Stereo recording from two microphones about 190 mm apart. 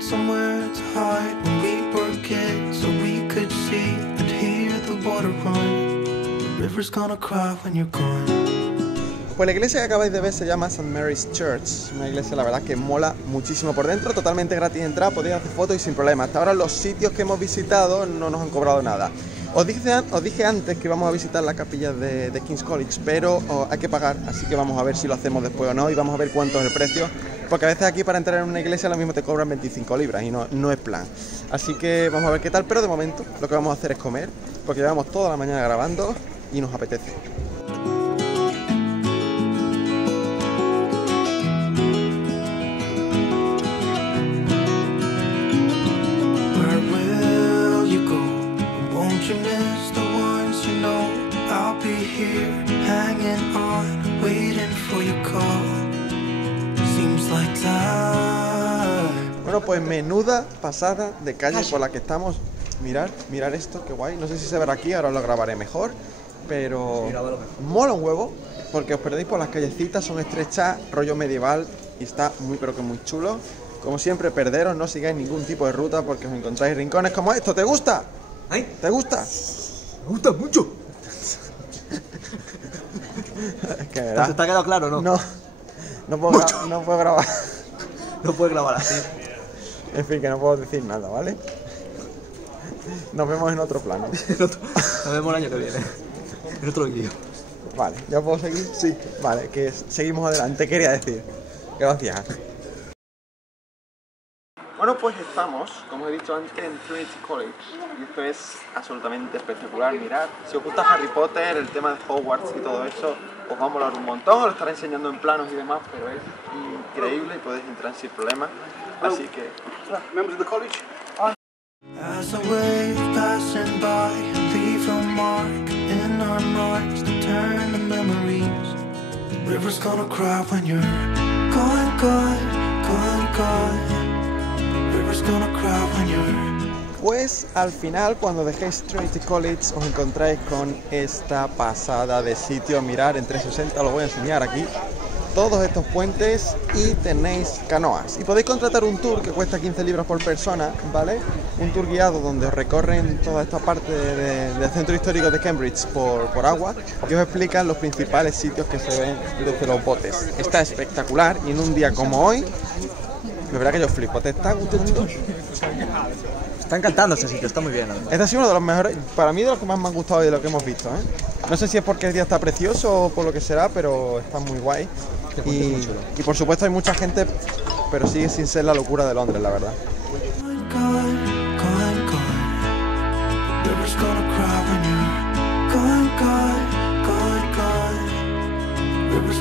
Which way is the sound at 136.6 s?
5° right (ahead or behind).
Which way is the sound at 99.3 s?
10° right (ahead or behind).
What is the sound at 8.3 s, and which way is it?
Music, centre (ahead or behind).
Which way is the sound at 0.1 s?
Centre (ahead or behind).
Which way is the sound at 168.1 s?
5° right (ahead or behind).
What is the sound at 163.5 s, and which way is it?
Speech, centre (ahead or behind).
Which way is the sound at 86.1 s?
10° right (ahead or behind).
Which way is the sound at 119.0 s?
Centre (ahead or behind).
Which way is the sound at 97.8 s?
5° right (ahead or behind).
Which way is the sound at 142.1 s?
Centre (ahead or behind).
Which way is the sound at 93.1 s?
10° right (ahead or behind).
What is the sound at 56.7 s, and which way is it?
Music, centre (ahead or behind).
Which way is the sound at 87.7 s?
15° left (ahead or behind).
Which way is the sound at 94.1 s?
15° left (ahead or behind).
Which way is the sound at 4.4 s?
Centre (ahead or behind).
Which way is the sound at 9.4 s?
5° right (ahead or behind).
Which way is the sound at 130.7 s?
Centre (ahead or behind).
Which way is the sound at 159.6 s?
Centre (ahead or behind).